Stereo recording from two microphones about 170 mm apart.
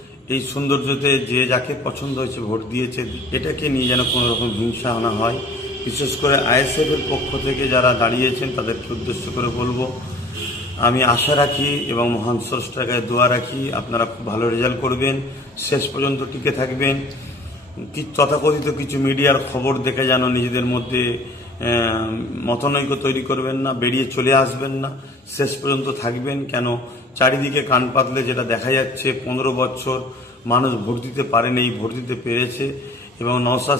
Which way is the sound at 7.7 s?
15° left (ahead or behind).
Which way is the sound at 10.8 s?
15° left (ahead or behind).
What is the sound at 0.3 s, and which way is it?
A man's voice, 15° left (ahead or behind).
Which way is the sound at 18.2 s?
15° left (ahead or behind).